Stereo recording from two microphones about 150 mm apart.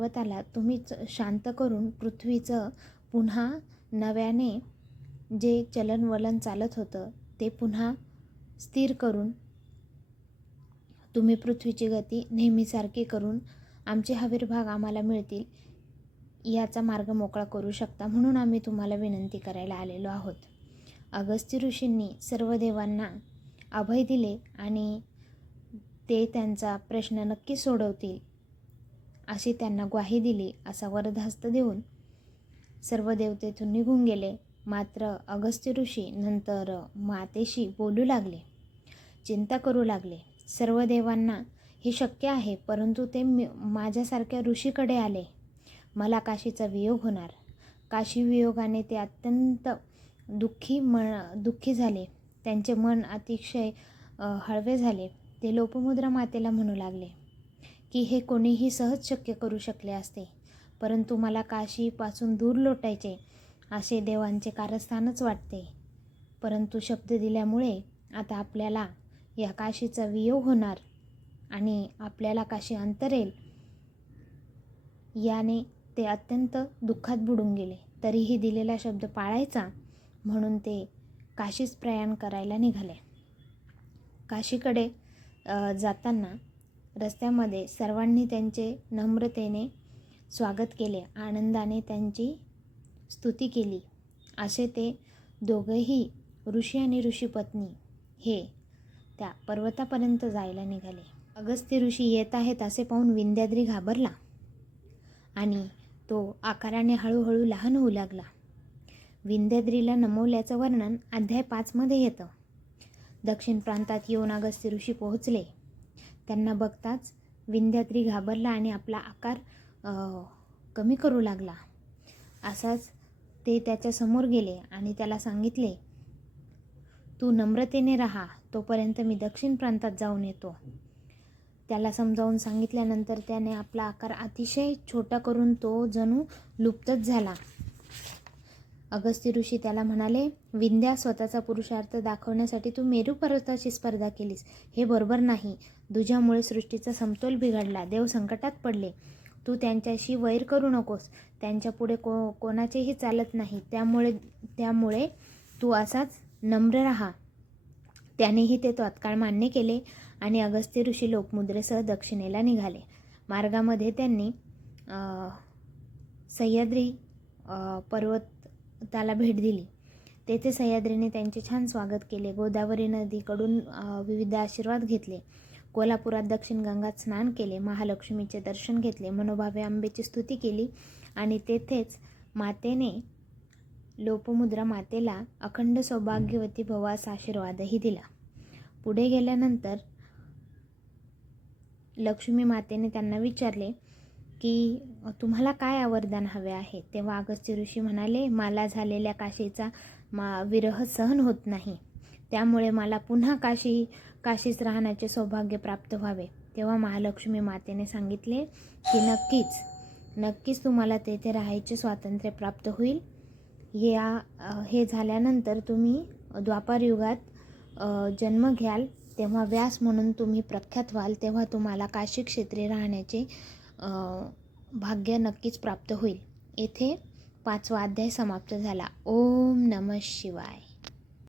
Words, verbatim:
पर्वताला तुम्हीच शांत करून पृथ्वीचं पुन्हा नव्याने जे चलनवलन चालत होतं ते पुन्हा स्थिर करून तुम्ही पृथ्वीची गती नेहमीसारखी करून आमचे हवीर भाग आम्हाला मिळतील याचा मार्ग मोकळा करू शकता, म्हणून आम्ही तुम्हाला विनंती करायला आलेलो आहोत. अगस्त्य ऋषींनी सर्व देवांना अभय दिले आणि ते त्यांचा प्रश्न नक्की सोडवतील अशी त्यांना ग्वाही दिली. असा वरदहस्त देऊन सर्व देव तेथून निघून गेले. मात्र अगस्त्य ऋषी नंतर मातेशी बोलू लागले, चिंता करू लागले. सर्व देवांना हे शक्य आहे, परंतु ते माझ्यासारख्या ऋषीकडे आले. मला काशीचा वियोग होणार. काशी वियोगाने ते अत्यंत दुःखी मन दुःखी झाले. त्यांचे मन अतिशय हळवे झाले. ते लोपमुद्रा मातेला म्हणू लागले की हे कोणीही सहज शक्य करू शकले असते, परंतु मला काशीपासून दूर लोटायचे असे देवांचे कारस्थानच वाटते. परंतु शब्द दिल्यामुळे आता आपल्याला या काशीचा वियोग होणार आणि आपल्याला काशी अंतरेल याने ते अत्यंत दुःखात बुडून गेले. तरीही दिलेला शब्द पाळायचा म्हणून ते काशीच प्रयाण करायला निघाले. काशीकडे जाताना रस्त्यामध्ये सर्वांनी त्यांचे नम्रतेने स्वागत केले, आनंदाने त्यांची स्तुती केली. असे ते दोघंही ऋषी आणि ऋषीपत्नी हे त्या पर्वतापर्यंत जायला निघाले. अगस्त्य ऋषी येत आहेत असे पाहून विंध्याद्री घाबरला आणि तो आकाराने हळूहळू लहान होऊ लागला. विंध्याद्रीला नमवल्याचं वर्णन अध्याय पाचमध्ये येतं. दक्षिण प्रांतात येऊन अगस्त्य ऋषी पोहोचले. त्यांना बघताच विंध्याद्री घाबरला आणि आपला आकार कमी करू लागला. असाच ते त्याच्या समोर गेले आणि त्याला सांगितले, तू नम्रतेने राहा, तोपर्यंत मी दक्षिण प्रांतात जाऊन येतो. त्याला समजावून सांगितल्यानंतर त्याने आपला आकार अतिशय छोटा करून तो जणू लुप्तच झाला. अगस्त्य ऋषी त्याला म्हणाले, विंध्या, स्वतःचा पुरुषार्थ दाखवण्यासाठी तू मेरू पर्वताची स्पर्धा केलीस. हे बरोबर नाही. तुझ्यामुळे सृष्टीचा समतोल बिघडला. देव संकटात पडले. तू त्यांच्याशी वैर करू नकोस. त्यांच्या पुढे को कोणाचेही चालत नाही. त्यामुळे त्यामुळे तू असाच नम्र राहा. त्यानेही ते तात्काळ मान्य केले आणि अगस्त्य ऋषी लोपमुद्रेसह दक्षिणेला निघाले. मार्गामध्ये त्यांनी सह्याद्री पर्वताला भेट दिली. तेथे सह्याद्रीने त्यांचे छान स्वागत केले. गोदावरी नदीकडून विविध आशीर्वाद घेतले. कोल्हापुरात दक्षिण गंगात स्नान केले. महालक्ष्मीचे दर्शन घेतले. मनोभावे अंबेची स्तुती केली आणि तेथेच मातेने लोपमुद्रा मातेला अखंड सौभाग्यवती भव असा आशीर्वादही दिला. पुढे गेल्यानंतर लक्ष्मी मातेने त्यांना विचारले की तुम्हाला काय वरदान हवे आहे. तेव्हा अगस्त्य ऋषी म्हणाले, मला झालेल्या काशीचा मा विरह सहन होत नाही. त्यामुळे मला पुन्हा काशी काशीच राहण्याचे सौभाग्य प्राप्त व्हावे. तेव्हा महालक्ष्मी मातेने सांगितले की नक्कीच नक्कीच तुम्हाला तेथे राहायचे स्वातंत्र्य प्राप्त होईल. या हे झाल्यानंतर तुम्ही द्वापार युगात जन्म घ्याल, तेव्हा व्यास म्हणून तुम्ही प्रख्यात व्हाल. तेव्हा तुम्हाला काशी क्षेत्री राहण्याचे भाग्य नक्कीच प्राप्त होईल. येथे पाचवा अध्याय समाप्त झाला. ओम नमः शिवाय.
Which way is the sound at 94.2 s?
5° right (ahead or behind).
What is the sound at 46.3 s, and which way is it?
A woman's voice, 5° right (ahead or behind).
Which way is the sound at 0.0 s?
10° right (ahead or behind).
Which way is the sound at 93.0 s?
5° right (ahead or behind).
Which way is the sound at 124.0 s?
10° right (ahead or behind).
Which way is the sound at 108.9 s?
10° right (ahead or behind).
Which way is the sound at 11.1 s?
Centre (ahead or behind).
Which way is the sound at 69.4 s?
5° right (ahead or behind).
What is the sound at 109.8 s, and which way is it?
A woman's voice, 10° right (ahead or behind).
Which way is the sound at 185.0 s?
15° right (ahead or behind).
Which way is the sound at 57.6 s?
5° right (ahead or behind).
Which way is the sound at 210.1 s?
15° right (ahead or behind).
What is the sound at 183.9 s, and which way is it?
A woman's voice, 5° right (ahead or behind).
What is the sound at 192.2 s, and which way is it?
A woman's voice, 5° right (ahead or behind).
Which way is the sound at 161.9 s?
10° right (ahead or behind).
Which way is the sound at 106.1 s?
10° right (ahead or behind).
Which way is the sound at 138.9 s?
20° right (ahead or behind).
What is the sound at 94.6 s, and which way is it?
A woman's voice, 5° right (ahead or behind).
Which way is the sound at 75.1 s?
5° right (ahead or behind).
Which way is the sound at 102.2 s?
15° right (ahead or behind).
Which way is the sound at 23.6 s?
5° right (ahead or behind).